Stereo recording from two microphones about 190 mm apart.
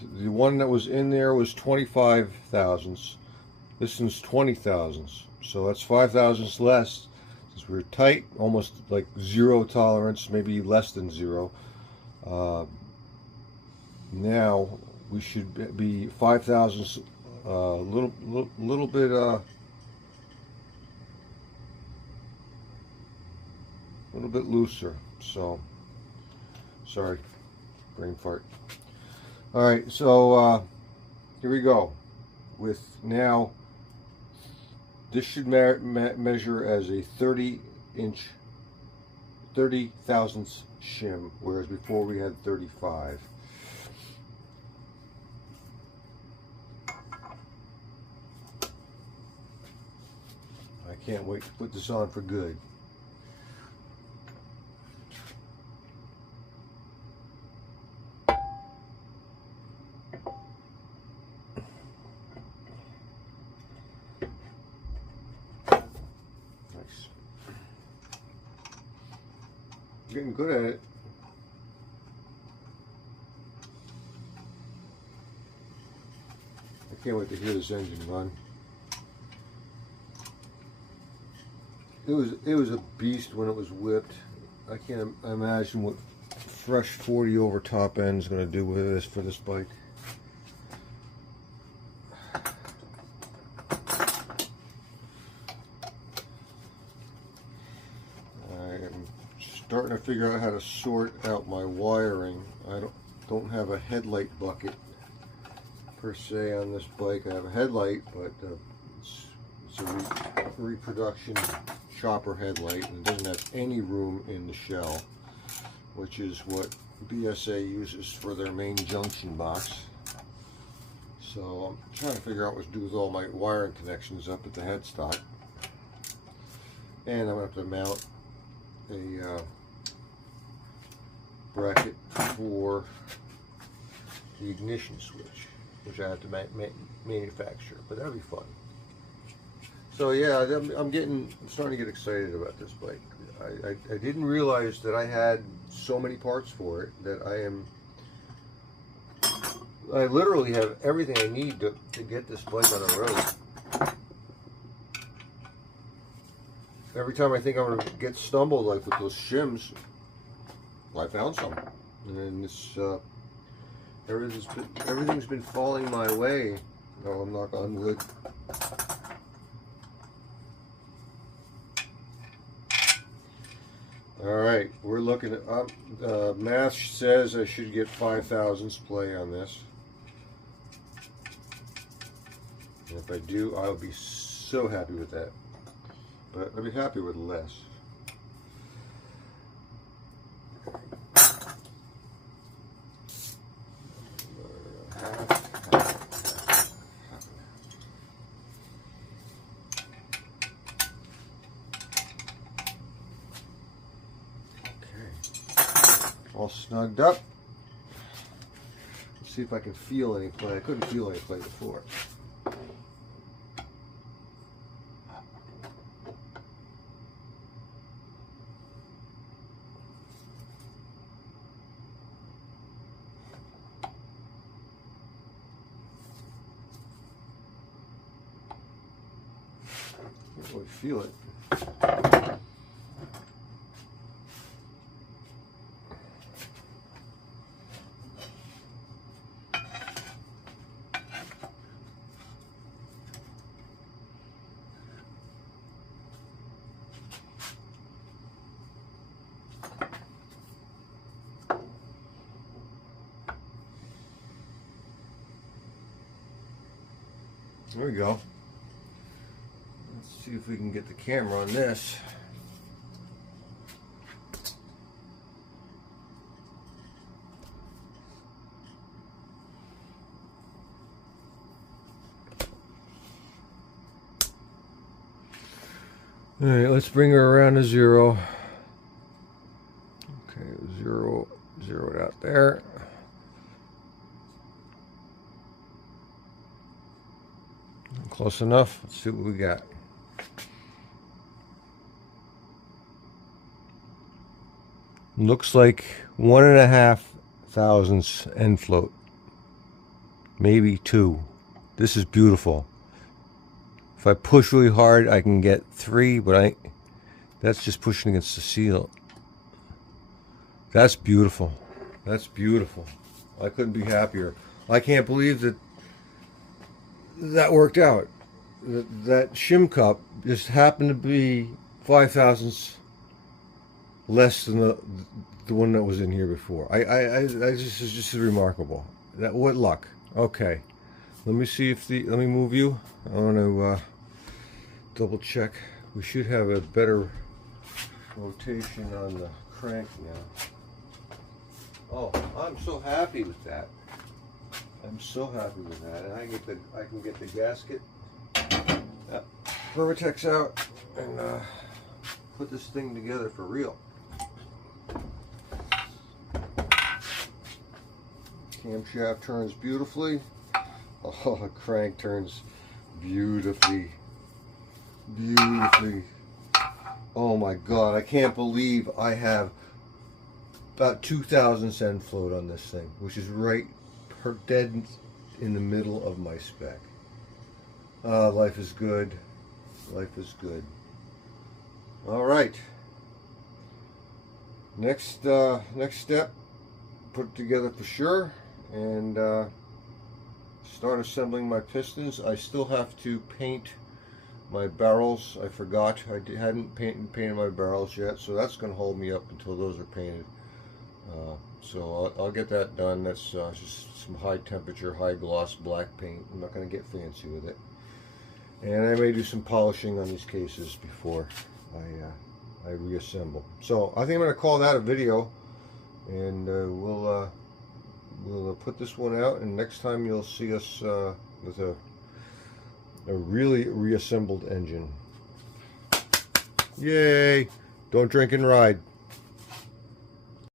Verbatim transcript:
The one that was in there was twenty-five thousandths. This one's twenty thousandths. So that's five thousandths less. Since we're tight, almost like zero tolerance, maybe less than zero. Uh, now we should be five thousandths, a uh, little, little, little bit, uh, a little bit looser. So, sorry, brain fart. All right, so uh, here we go. With now, this should me me measure as a thirty inch, thirty thousandths shim, whereas before we had thirty-five. I can't wait to put this on for good. Getting good at it. I can't wait to hear this engine run. It was it was a beast when it was whipped. I can't imagine what fresh forty over top end is going to do with this for this bike. Starting to figure out how to sort out my wiring. I don't don't have a headlight bucket per se on this bike. I have a headlight, but uh, it's, it's a re reproduction chopper headlight, and it doesn't have any room in the shell, which is what B S A uses for their main junction box. So I'm trying to figure out what to do with all my wiring connections up at the headstock, and I'm going to have to mount a uh, bracket for the ignition switch, which I have to ma ma manufacture, but that'll be fun. So yeah, I'm, I'm getting, I'm starting to get excited about this bike. I, I, I didn't realize that I had so many parts for it, that I am, I literally have everything I need to, to get this bike on the road. Every time I think I'm going to get stumbled, like with those shims, well, I found some. And this, uh, everything's been, everything's been falling my way. No, I'm knock on wood. Alright, we're looking at, um, uh, math says I should get five thousandths play on this. And if I do, I'll be so happy with that. But I'd be happy with less. All snugged up. Let's see if I can feel any play. I couldn't feel any play before. Can't really feel it. There we go. Let's see if we can get the camera on this. All right, let's bring her around to zero. Okay, zero, zeroed out there. Close enough. Let's see what we got. Looks like one and a half thousandths end float. Maybe two. This is beautiful. If I push really hard, I can get three, but I that's just pushing against the seal. That's beautiful. That's beautiful. I couldn't be happier. I can't believe that that worked out. That, that shim cup just happened to be five thousandths less than the the one that was in here before. I I I, I just is just remarkable. That what luck. Okay, let me see if the let me move you. I want to uh, double check. We should have a better rotation on the crank now. Oh, I'm so happy with that. I'm so happy with that, and I get the I can get the gasket, uh, Veritex out, and uh, put this thing together for real. Camshaft turns beautifully. Oh, the crank turns beautifully, beautifully. Oh my God, I can't believe I have about two thousandths end float on this thing, which is right. Her dead in the middle of my spec. Uh, life is good. Life is good. All right. Next, uh, next step. Put it together for sure, and uh, start assembling my pistons. I still have to paint my barrels. I forgot. I did, hadn't paint, painted my barrels yet, so that's going to hold me up until those are painted. Uh, so I'll, I'll get that done. That's uh, just some high temperature, high gloss black paint. I'm not going to get fancy with it. And I may do some polishing on these cases before I, uh, I reassemble. So I think I'm going to call that a video, and uh, we'll uh, we'll uh, put this one out. And next time you'll see us uh, with a a really reassembled engine. Yay! Don't drink and ride.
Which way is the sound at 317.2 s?
55° left (ahead or behind).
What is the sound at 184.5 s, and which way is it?
Speech, 25° left (ahead or behind).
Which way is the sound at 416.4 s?
40° left (ahead or behind).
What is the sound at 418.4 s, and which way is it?
Speech, 40° left (ahead or behind).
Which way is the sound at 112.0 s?
30° left (ahead or behind).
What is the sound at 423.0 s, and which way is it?
Speech, 45° left (ahead or behind).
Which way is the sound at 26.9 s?
30° left (ahead or behind).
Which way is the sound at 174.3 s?
25° left (ahead or behind).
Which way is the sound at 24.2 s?
35° left (ahead or behind).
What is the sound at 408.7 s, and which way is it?
Speech, 45° left (ahead or behind).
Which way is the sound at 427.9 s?
45° left (ahead or behind).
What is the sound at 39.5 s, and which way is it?
Speech, 30° left (ahead or behind).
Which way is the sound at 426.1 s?
20° left (ahead or behind).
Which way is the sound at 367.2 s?
30° left (ahead or behind).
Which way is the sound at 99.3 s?
30° left (ahead or behind).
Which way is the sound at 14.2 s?
35° left (ahead or behind).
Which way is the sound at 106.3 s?
35° left (ahead or behind).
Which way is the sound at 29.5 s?
25° left (ahead or behind).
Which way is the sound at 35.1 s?
30° left (ahead or behind).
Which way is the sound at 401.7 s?
40° left (ahead or behind).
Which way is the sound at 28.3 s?
35° left (ahead or behind).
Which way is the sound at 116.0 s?
30° left (ahead or behind).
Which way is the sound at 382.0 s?
30° left (ahead or behind).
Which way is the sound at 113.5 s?
30° left (ahead or behind).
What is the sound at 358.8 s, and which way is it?
Speech, 20° left (ahead or behind).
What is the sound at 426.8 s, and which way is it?
Speech, 55° left (ahead or behind).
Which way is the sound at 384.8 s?
35° left (ahead or behind).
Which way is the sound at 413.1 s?
40° left (ahead or behind).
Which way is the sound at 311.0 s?
55° left (ahead or behind).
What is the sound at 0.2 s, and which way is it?
Speech, 35° left (ahead or behind).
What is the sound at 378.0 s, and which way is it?
Speech, 45° left (ahead or behind).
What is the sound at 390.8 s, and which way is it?
Speech, 35° left (ahead or behind).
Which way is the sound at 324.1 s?
55° left (ahead or behind).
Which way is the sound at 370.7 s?
45° left (ahead or behind).